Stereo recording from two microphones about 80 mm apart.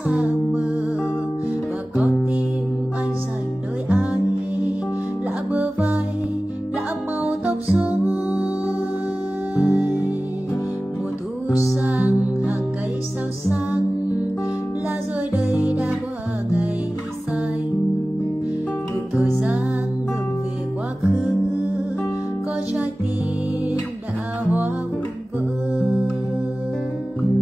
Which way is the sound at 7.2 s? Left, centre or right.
Right.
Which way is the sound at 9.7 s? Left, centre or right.
Right.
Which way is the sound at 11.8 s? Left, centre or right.
Right.